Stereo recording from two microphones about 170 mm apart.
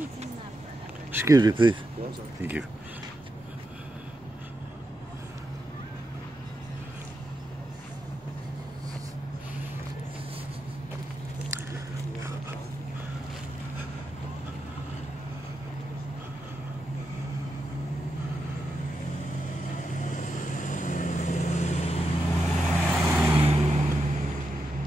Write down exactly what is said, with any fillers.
Excuse me, please. Thank you.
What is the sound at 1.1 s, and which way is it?
Speech, 20° right (ahead or behind).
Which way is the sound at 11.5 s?
15° right (ahead or behind).